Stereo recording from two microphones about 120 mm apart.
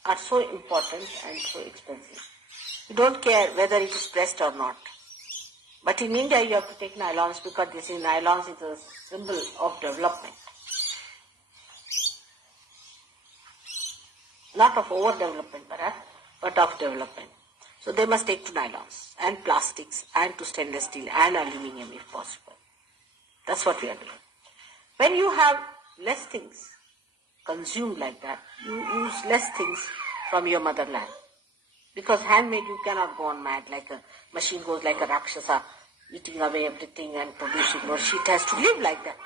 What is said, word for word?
are so important and so expensive. You don't care whether it is pressed or not. But in India you have to take nylons because this is nylons is a symbol of development. Not of overdevelopment perhaps, but of development. So they must take to nylons and plastics and to stainless steel and aluminium if possible. That's what we are doing. When you have less things consumed like that, you use less things from your motherland. Because handmade you cannot go on mad like a machine goes like a Rakshasa, eating away everything and producing more. It has to live like that.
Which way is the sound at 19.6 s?
45° right (ahead or behind).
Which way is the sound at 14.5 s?
35° right (ahead or behind).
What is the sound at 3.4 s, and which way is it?
A man's voice, 25° right (ahead or behind).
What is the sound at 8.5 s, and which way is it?
Speech, 25° right (ahead or behind).